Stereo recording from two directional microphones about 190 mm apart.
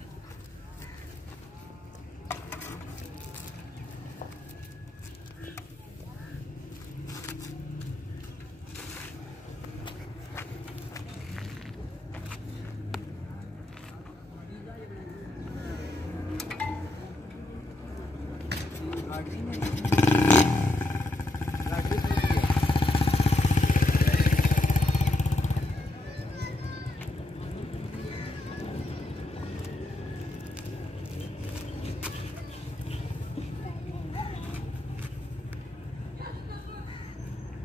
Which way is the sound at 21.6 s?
15° left (ahead or behind).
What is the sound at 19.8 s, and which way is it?
Roar, 10° left (ahead or behind).